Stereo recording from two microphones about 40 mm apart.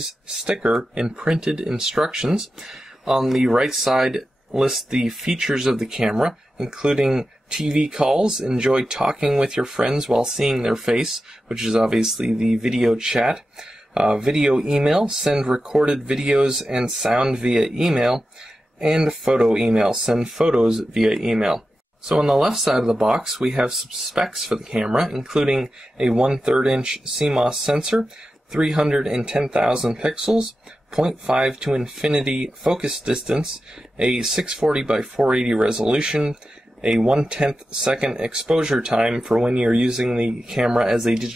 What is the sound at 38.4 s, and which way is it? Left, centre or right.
Speech, centre.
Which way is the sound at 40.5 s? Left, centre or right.
Centre.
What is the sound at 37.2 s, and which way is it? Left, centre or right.
Speech, centre.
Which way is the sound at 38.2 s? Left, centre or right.
Right.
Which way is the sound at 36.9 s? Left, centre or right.
Centre.